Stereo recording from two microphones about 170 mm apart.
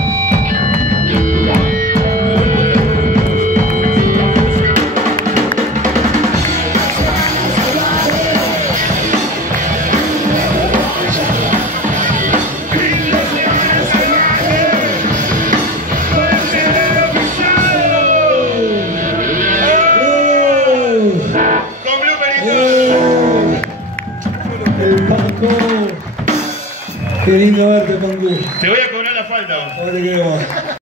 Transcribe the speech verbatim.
Qué lindo verte, Pangu. Te voy a cobrar la falta. ¿Cómo te queremos?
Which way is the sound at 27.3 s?
50° right (ahead or behind).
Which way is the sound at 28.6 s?
50° right (ahead or behind).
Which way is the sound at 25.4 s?
50° right (ahead or behind).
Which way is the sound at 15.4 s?
50° right (ahead or behind).